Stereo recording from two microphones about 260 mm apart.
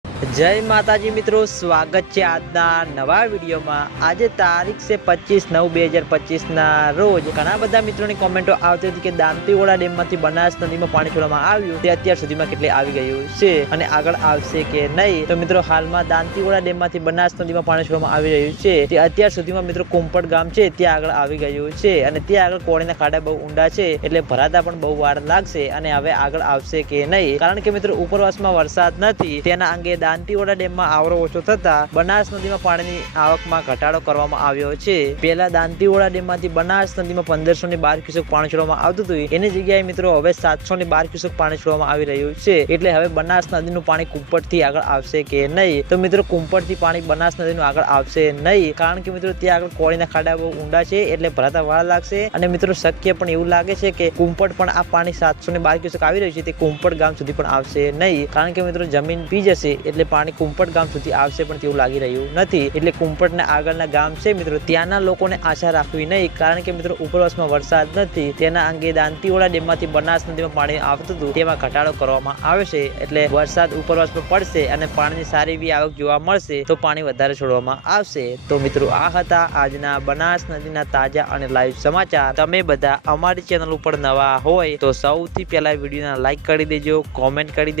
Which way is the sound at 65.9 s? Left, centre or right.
Right.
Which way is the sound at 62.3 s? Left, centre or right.
Right.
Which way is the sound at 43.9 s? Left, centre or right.
Right.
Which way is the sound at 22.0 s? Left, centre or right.
Right.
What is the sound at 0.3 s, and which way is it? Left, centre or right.
Speech, right.